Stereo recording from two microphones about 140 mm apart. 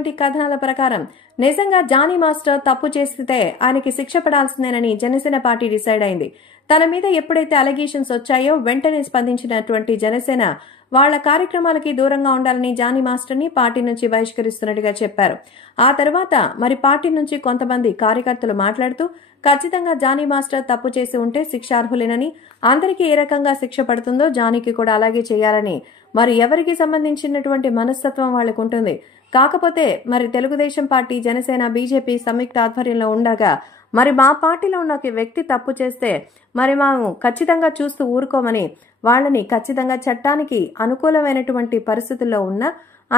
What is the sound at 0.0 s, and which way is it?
A woman's voice, 40° left (ahead or behind).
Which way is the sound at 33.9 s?
10° left (ahead or behind).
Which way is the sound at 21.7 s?
40° left (ahead or behind).